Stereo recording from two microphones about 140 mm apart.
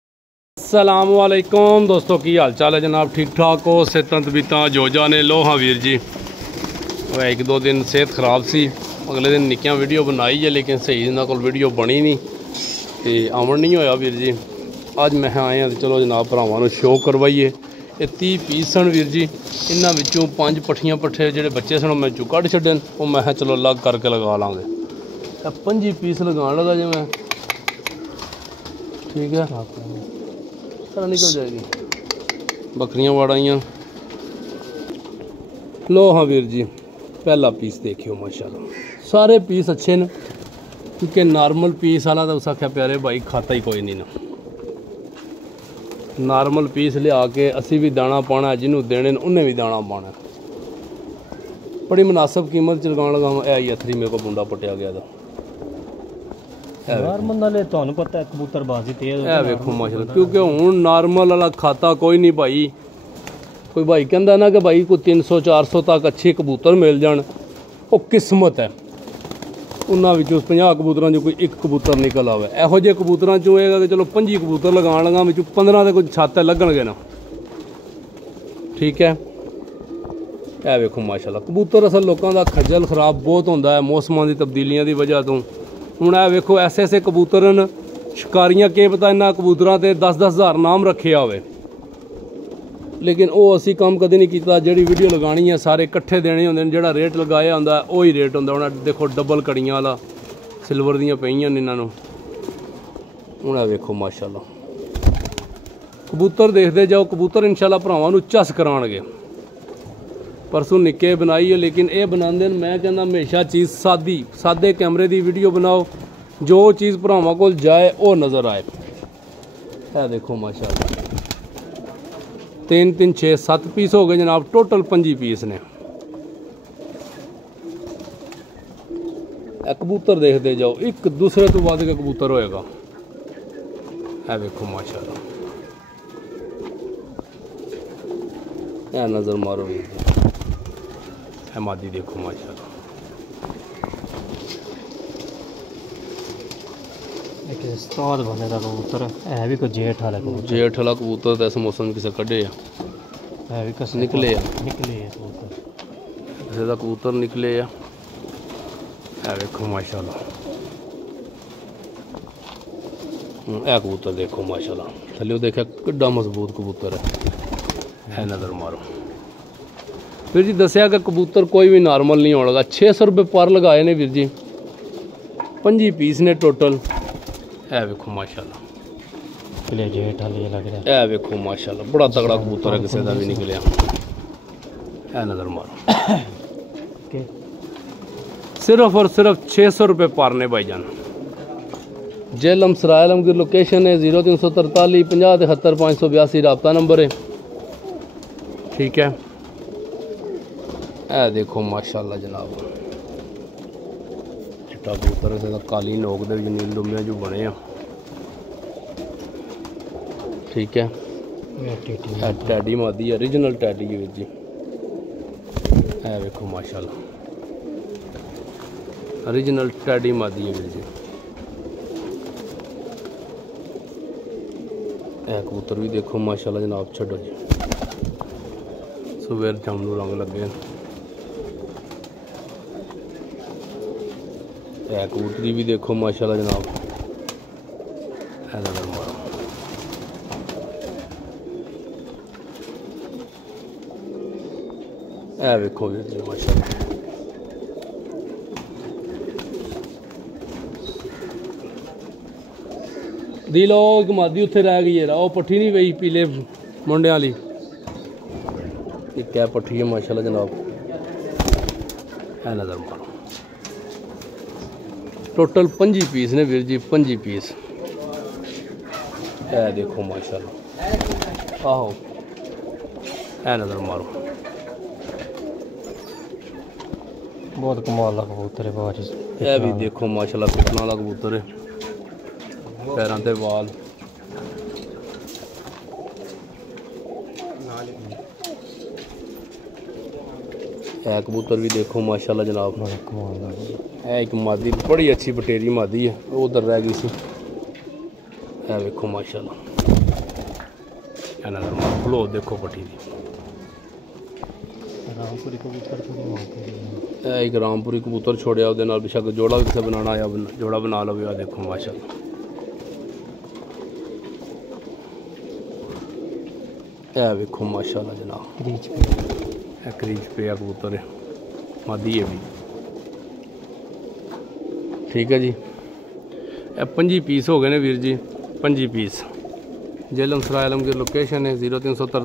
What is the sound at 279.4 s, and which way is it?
Speech, 10° right (ahead or behind).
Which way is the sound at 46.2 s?
15° right (ahead or behind).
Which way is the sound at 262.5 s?
15° right (ahead or behind).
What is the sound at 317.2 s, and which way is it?
Speech, 20° right (ahead or behind).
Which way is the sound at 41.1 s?
30° right (ahead or behind).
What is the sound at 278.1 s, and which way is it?
Speech, 35° left (ahead or behind).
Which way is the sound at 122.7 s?
25° right (ahead or behind).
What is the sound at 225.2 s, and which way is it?
Speech, 15° right (ahead or behind).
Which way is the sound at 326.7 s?
5° right (ahead or behind).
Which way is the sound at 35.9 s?
20° right (ahead or behind).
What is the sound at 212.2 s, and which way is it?
Speech, 20° right (ahead or behind).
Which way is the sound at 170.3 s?
10° right (ahead or behind).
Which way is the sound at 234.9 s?
15° right (ahead or behind).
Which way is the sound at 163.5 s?
15° right (ahead or behind).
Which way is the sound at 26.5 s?
60° right (ahead or behind).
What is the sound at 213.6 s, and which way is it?
Speech, 15° right (ahead or behind).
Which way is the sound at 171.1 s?
Centre (ahead or behind).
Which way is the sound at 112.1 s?
40° right (ahead or behind).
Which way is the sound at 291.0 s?
25° right (ahead or behind).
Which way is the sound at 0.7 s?
10° right (ahead or behind).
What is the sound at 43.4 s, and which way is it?
Speech, 40° right (ahead or behind).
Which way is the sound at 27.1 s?
Centre (ahead or behind).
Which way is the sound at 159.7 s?
15° right (ahead or behind).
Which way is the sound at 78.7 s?
10° right (ahead or behind).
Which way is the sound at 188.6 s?
15° right (ahead or behind).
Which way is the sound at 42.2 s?
20° right (ahead or behind).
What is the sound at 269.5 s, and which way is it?
Speech, 15° right (ahead or behind).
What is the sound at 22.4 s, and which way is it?
Speech, 25° right (ahead or behind).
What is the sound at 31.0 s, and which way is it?
Speech, 20° right (ahead or behind).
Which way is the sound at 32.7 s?
15° right (ahead or behind).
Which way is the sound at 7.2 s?
Centre (ahead or behind).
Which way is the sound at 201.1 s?
20° right (ahead or behind).